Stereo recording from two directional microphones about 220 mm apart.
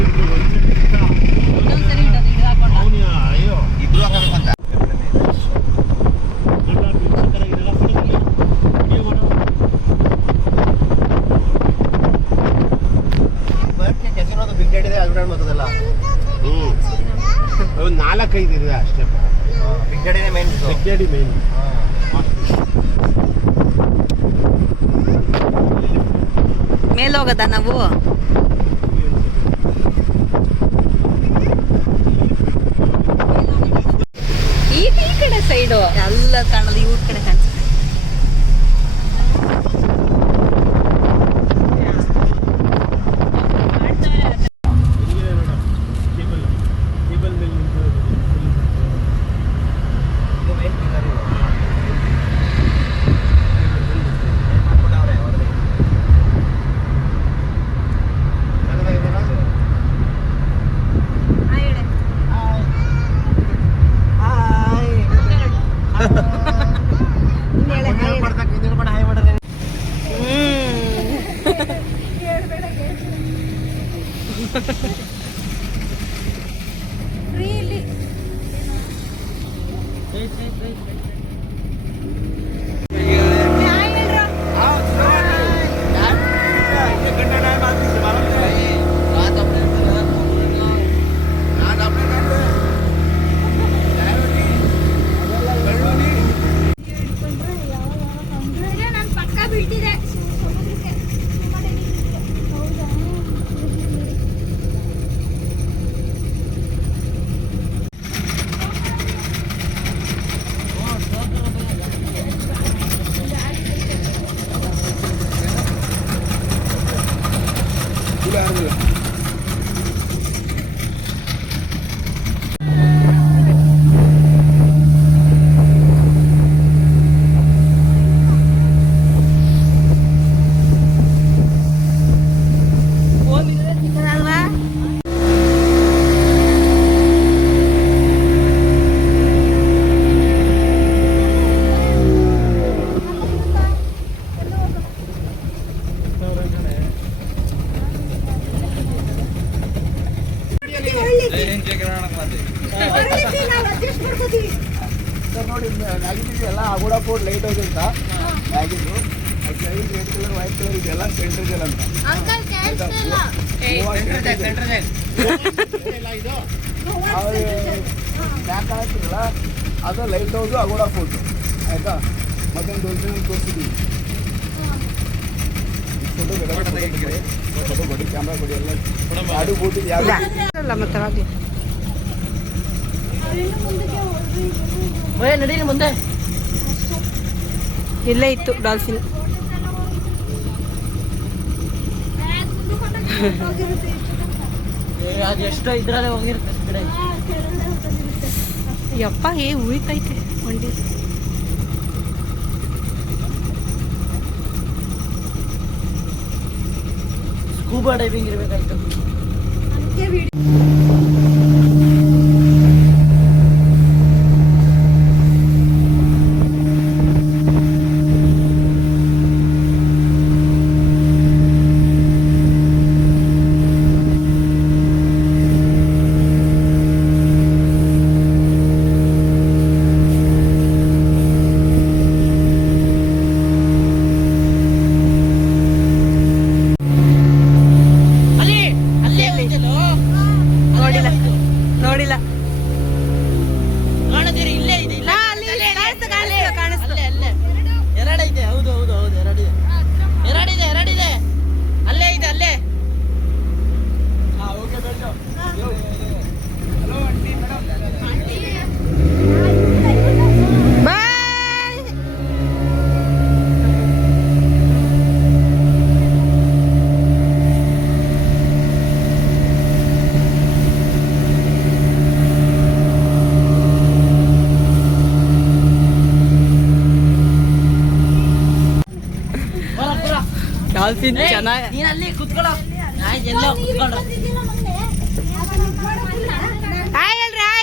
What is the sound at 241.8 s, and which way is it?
Vehicle, 10° right (ahead or behind).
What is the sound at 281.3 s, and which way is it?
Speech, centre (ahead or behind).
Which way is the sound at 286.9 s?
Centre (ahead or behind).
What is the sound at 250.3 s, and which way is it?
Vehicle, 25° right (ahead or behind).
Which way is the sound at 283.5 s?
20° left (ahead or behind).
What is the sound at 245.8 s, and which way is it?
Hubbub, centre (ahead or behind).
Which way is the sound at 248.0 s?
15° right (ahead or behind).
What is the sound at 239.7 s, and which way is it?
Vehicle, 35° right (ahead or behind).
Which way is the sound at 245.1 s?
Centre (ahead or behind).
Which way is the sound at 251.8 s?
25° right (ahead or behind).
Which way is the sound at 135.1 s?
15° left (ahead or behind).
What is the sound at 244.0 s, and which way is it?
Music, 30° right (ahead or behind).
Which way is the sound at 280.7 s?
5° right (ahead or behind).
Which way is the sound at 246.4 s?
Centre (ahead or behind).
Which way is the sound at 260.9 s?
15° right (ahead or behind).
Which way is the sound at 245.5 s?
20° right (ahead or behind).